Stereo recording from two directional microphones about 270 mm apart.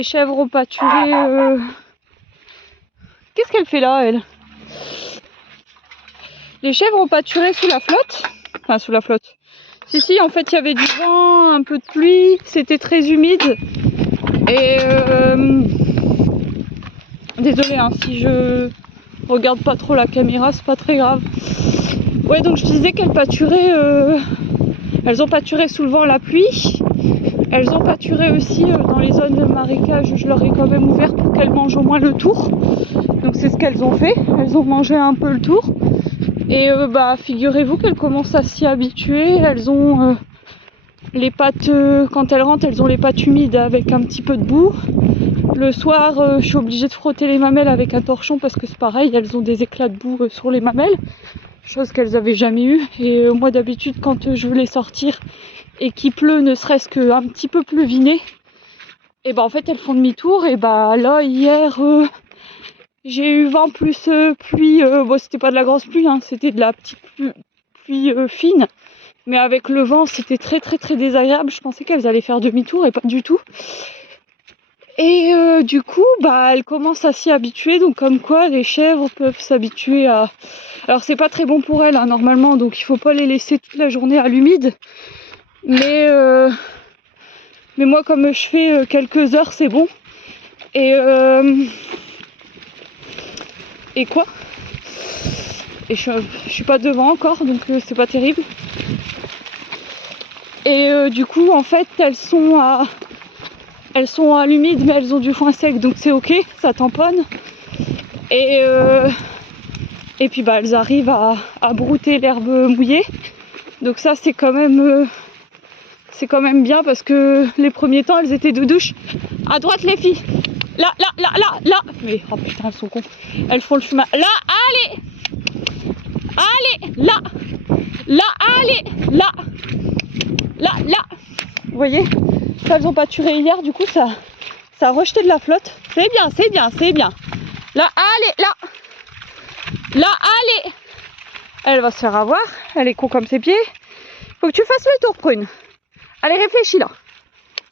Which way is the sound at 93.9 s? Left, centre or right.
Left.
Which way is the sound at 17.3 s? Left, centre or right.
Left.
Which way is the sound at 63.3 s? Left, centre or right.
Left.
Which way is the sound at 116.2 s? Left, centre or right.
Left.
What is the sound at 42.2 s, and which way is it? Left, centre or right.
Speech, left.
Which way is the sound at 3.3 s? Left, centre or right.
Centre.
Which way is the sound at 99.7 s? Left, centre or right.
Centre.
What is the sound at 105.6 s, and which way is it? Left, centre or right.
Speech, left.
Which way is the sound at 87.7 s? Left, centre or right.
Left.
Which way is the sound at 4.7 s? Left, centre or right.
Centre.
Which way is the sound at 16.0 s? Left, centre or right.
Left.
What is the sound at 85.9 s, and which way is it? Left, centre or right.
Speech, left.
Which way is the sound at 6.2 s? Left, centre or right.
Centre.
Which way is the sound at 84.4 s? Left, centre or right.
Left.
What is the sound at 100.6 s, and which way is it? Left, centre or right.
Speech, centre.